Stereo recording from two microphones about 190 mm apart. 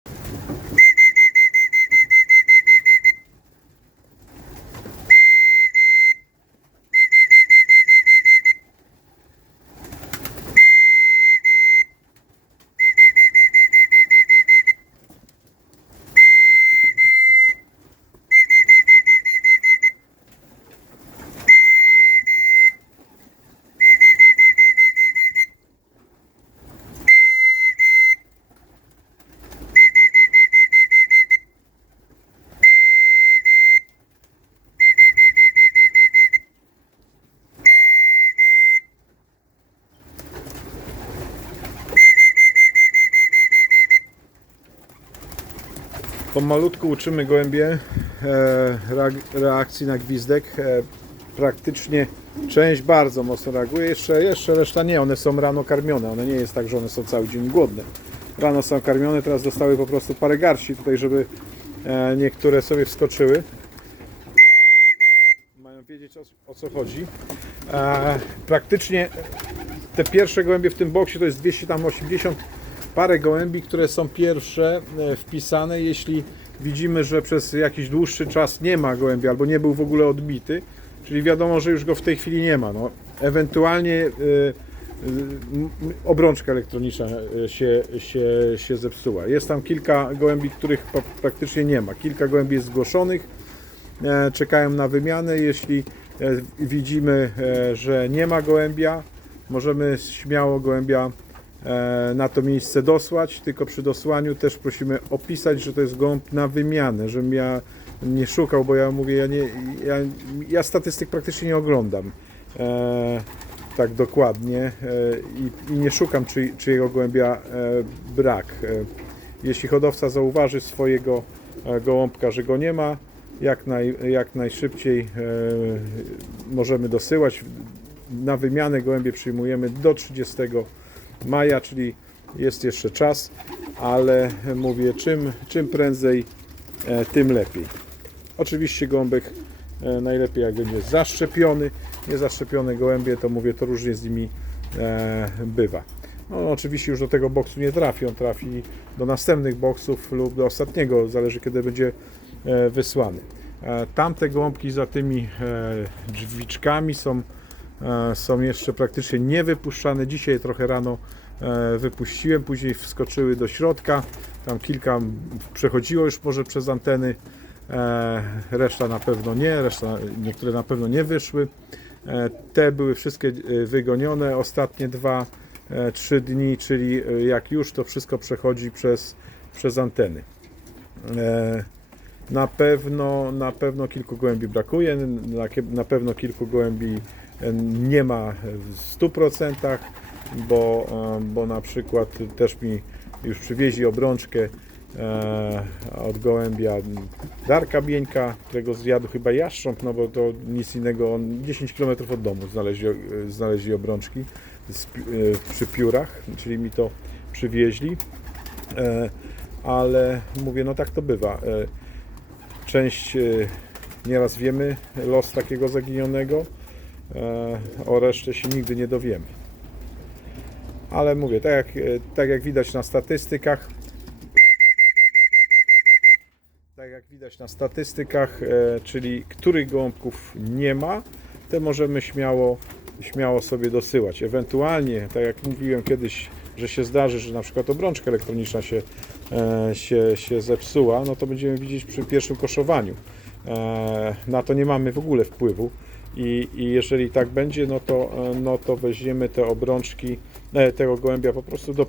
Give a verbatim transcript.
Pomalutku uczymy gołębie reakcji na gwizdek. Praktycznie część bardzo mocno reaguje, jeszcze, jeszcze reszta nie. One są rano karmione, one nie jest tak, że one są cały dzień głodne. Rano są karmione, teraz dostały po prostu parę garści tutaj, żeby niektóre sobie wskoczyły. Mają wiedzieć, o, o co chodzi. Praktycznie te pierwsze gołębie w tym boksie to jest dwieście osiemdziesiąt parę gołębi, które są pierwsze wpisane. Jeśli widzimy, że przez jakiś dłuższy czas nie ma gołębia albo nie był w ogóle odbity, czyli wiadomo, że już go w tej chwili nie ma. No, ewentualnie y, y, obrączka elektroniczna się, się, się zepsuła. Jest tam kilka gołębi, których praktycznie nie ma. Kilka gołębi jest zgłoszonych, e, czekają na wymianę. Jeśli e, widzimy, e, że nie ma gołębia, możemy śmiało gołębia na to miejsce dosłać, tylko przy dosłaniu też prosimy opisać, że to jest gołąb na wymianę, żebym ja nie szukał, bo ja mówię, ja, nie, ja, ja statystyk praktycznie nie oglądam e, tak dokładnie e, i, i nie szukam czy, czyjego gołębia e, brak. E, jeśli hodowca zauważy swojego e, gołąbka, że go nie ma, jak, naj, jak najszybciej e, możemy dosyłać. Na wymianę gołębie przyjmujemy do trzydziestego maja, czyli jest jeszcze czas, ale mówię, czym, czym prędzej, tym lepiej. Oczywiście gołąbek najlepiej jak będzie zaszczepiony. Niezaszczepione gołębie, to mówię, to różnie z nimi bywa. No, oczywiście już do tego boksu nie trafi, on trafi do następnych boksów lub do ostatniego, zależy kiedy będzie wysłany. Tamte gołąbki za tymi drzwiczkami są są jeszcze praktycznie niewypuszczane. Dzisiaj trochę rano wypuściłem, później wskoczyły do środka. Tam kilka przechodziło już może przez anteny, reszta na pewno nie, reszta, niektóre na pewno nie wyszły. Te były wszystkie wygonione ostatnie dwa trzy dni, czyli jak już to wszystko przechodzi przez, przez anteny. Na pewno, na pewno kilku gołębi brakuje, na pewno kilku gołębi nie ma w stu procentach, bo, bo na przykład też mi już przywieźli obrączkę od gołębia Darka Bieńka, którego zjadł chyba jastrząb, no bo to nic innego, on dziesięć kilometrów od domu znaleźli, znaleźli obrączki z, przy piórach, czyli mi to przywieźli, ale mówię, no tak to bywa. Część, nieraz wiemy los takiego zaginionego, o reszcie się nigdy nie dowiemy. Ale mówię, tak jak, tak jak widać na statystykach, tak jak widać na statystykach, czyli których gołąbków nie ma, te możemy śmiało, śmiało sobie dosyłać. Ewentualnie, tak jak mówiłem kiedyś, że się zdarzy, że na przykład obrączka elektroniczna się, się, się zepsuła, no to będziemy widzieć przy pierwszym koszowaniu. Na to nie mamy w ogóle wpływu. I, I jeżeli tak będzie, no to, no to weźmiemy te obrączki, tego gołębia po prostu do,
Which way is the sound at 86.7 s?
30° left (ahead or behind).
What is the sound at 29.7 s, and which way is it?
Whistle, 5° left (ahead or behind).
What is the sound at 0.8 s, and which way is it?
Whistle, centre (ahead or behind).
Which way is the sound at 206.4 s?
10° left (ahead or behind).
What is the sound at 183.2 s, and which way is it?
Speech, 15° left (ahead or behind).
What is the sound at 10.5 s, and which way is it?
Whistle, 5° left (ahead or behind).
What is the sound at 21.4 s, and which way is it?
Whistle, 5° left (ahead or behind).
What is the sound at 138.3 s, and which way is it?
Speech, 20° left (ahead or behind).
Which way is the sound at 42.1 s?
5° left (ahead or behind).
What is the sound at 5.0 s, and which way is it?
Whistle, 5° left (ahead or behind).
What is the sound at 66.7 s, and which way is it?
Speech, 20° left (ahead or behind).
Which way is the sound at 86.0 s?
15° left (ahead or behind).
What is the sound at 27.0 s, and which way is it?
Whistle, centre (ahead or behind).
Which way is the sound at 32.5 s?
5° left (ahead or behind).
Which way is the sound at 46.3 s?
5° left (ahead or behind).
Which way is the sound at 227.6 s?
15° left (ahead or behind).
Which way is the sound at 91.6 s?
10° left (ahead or behind).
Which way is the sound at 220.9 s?
10° left (ahead or behind).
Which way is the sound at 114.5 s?
15° left (ahead or behind).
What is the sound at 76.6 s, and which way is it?
Speech, 15° left (ahead or behind).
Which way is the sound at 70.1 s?
10° left (ahead or behind).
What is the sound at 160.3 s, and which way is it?
Speech, 15° left (ahead or behind).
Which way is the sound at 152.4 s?
25° left (ahead or behind).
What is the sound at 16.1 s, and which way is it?
Whistle, 5° left (ahead or behind).